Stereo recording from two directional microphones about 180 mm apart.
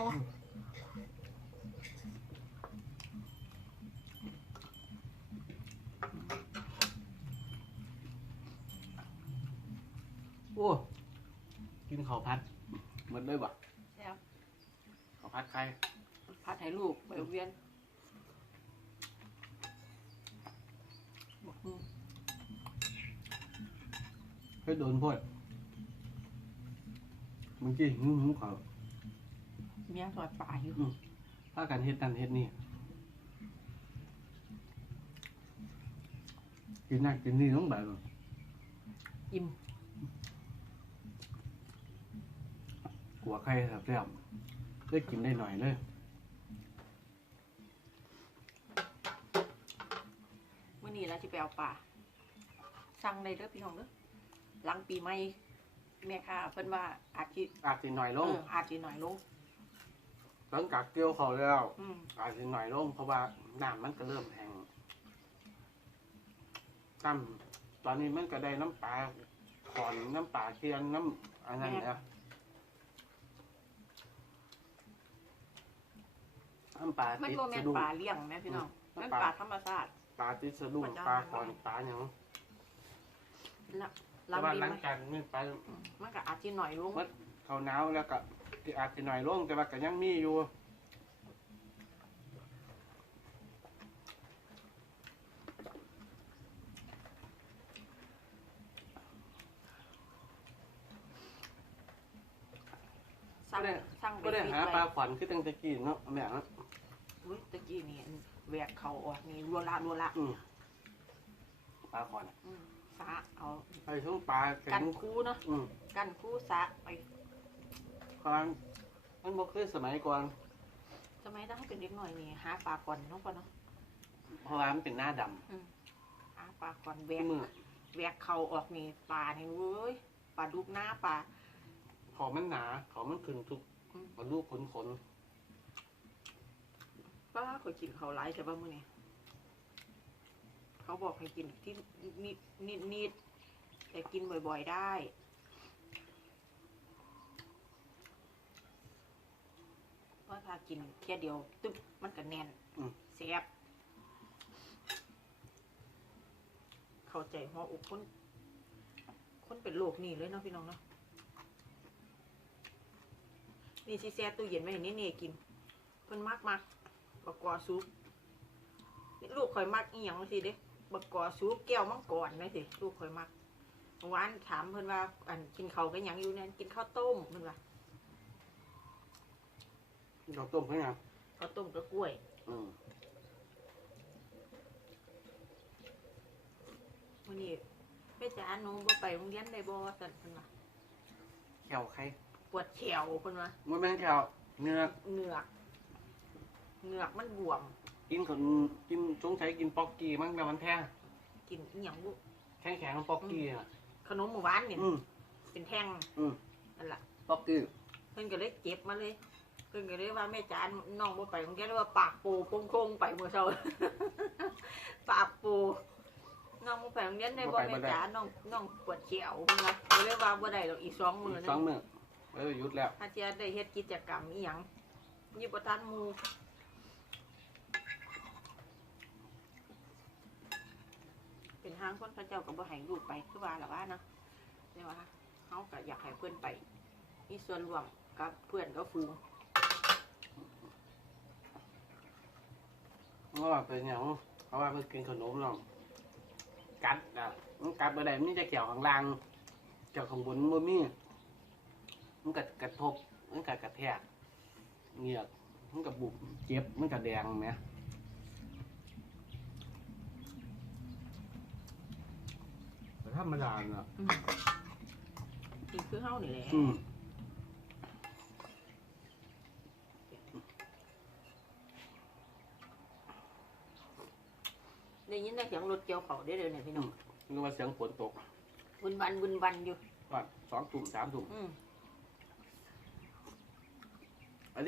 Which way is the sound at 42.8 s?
10° right (ahead or behind).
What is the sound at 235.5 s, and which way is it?
Speech, 5° left (ahead or behind).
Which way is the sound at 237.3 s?
10° left (ahead or behind).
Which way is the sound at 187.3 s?
5° left (ahead or behind).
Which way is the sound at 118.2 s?
15° right (ahead or behind).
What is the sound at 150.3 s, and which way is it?
A woman's voice, 5° left (ahead or behind).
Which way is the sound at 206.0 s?
15° right (ahead or behind).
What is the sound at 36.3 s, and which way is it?
Tick-tock, 15° right (ahead or behind).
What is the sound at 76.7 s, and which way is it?
A man's voice, 15° right (ahead or behind).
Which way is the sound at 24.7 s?
10° right (ahead or behind).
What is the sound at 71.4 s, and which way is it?
Speech, 15° right (ahead or behind).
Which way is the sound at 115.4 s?
15° right (ahead or behind).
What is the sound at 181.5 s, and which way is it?
A woman's voice, 5° left (ahead or behind).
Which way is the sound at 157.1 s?
10° left (ahead or behind).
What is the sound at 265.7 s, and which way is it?
Speech, 5° left (ahead or behind).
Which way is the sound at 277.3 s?
10° right (ahead or behind).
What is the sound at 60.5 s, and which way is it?
Speech, 15° right (ahead or behind).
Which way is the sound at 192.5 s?
10° left (ahead or behind).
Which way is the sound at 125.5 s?
5° left (ahead or behind).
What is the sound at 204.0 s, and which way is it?
Speech, 5° left (ahead or behind).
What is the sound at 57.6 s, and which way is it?
Speech, 15° right (ahead or behind).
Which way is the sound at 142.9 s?
5° left (ahead or behind).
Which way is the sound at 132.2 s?
10° right (ahead or behind).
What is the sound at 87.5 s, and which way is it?
Speech, 10° right (ahead or behind).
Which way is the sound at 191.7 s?
15° right (ahead or behind).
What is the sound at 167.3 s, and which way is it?
A woman's voice, 5° left (ahead or behind).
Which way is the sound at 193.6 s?
15° right (ahead or behind).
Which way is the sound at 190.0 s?
10° left (ahead or behind).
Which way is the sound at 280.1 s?
10° right (ahead or behind).